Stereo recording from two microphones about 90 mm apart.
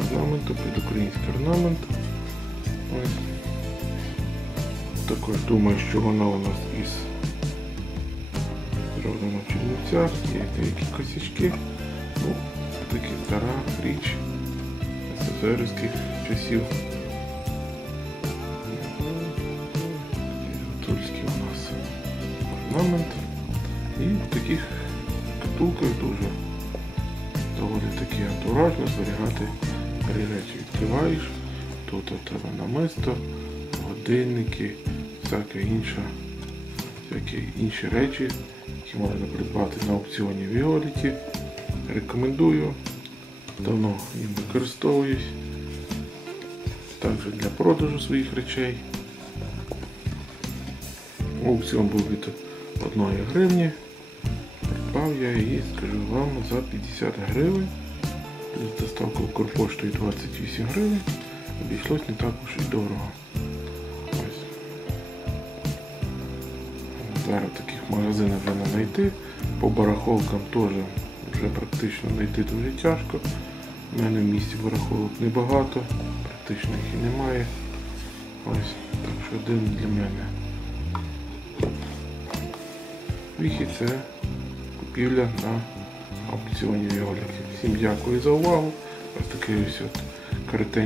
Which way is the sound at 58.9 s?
5° right (ahead or behind).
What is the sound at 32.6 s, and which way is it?
Speech, 10° right (ahead or behind).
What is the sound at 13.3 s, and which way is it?
Speech, 5° right (ahead or behind).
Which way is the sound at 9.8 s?
5° right (ahead or behind).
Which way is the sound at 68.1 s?
Centre (ahead or behind).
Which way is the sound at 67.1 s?
5° right (ahead or behind).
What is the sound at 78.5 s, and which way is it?
Speech, 5° right (ahead or behind).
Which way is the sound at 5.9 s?
Centre (ahead or behind).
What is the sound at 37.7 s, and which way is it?
Speech, 10° right (ahead or behind).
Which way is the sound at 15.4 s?
20° right (ahead or behind).